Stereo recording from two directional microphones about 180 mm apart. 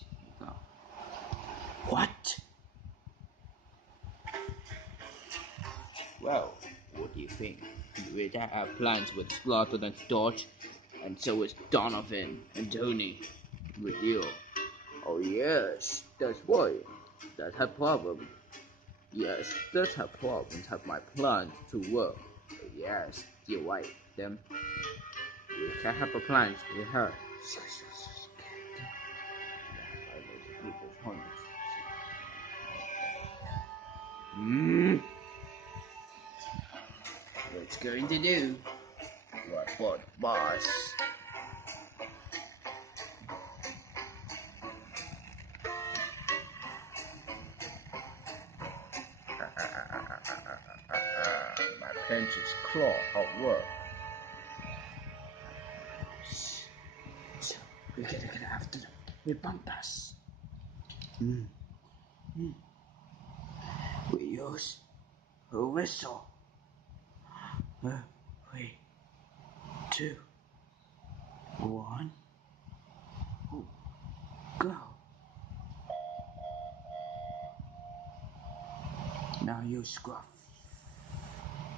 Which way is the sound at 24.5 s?
50° left (ahead or behind).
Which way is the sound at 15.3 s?
10° left (ahead or behind).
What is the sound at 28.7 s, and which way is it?
Music, 50° left (ahead or behind).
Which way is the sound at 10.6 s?
50° left (ahead or behind).